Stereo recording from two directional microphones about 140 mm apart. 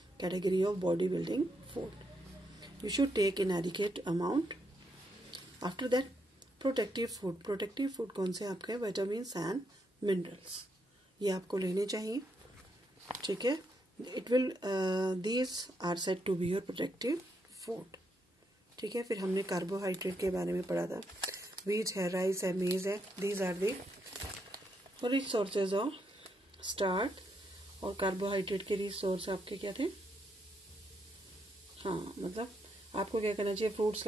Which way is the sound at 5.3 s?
35° right (ahead or behind).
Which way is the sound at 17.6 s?
25° right (ahead or behind).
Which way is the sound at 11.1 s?
30° right (ahead or behind).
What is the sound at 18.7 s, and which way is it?
Speech, 30° right (ahead or behind).